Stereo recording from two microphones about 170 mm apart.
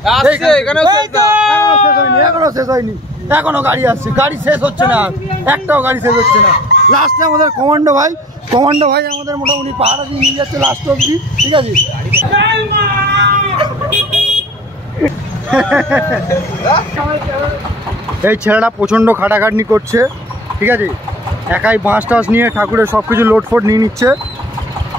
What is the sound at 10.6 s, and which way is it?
A man's voice, 15° right (ahead or behind).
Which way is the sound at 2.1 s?
25° right (ahead or behind).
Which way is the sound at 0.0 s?
Centre (ahead or behind).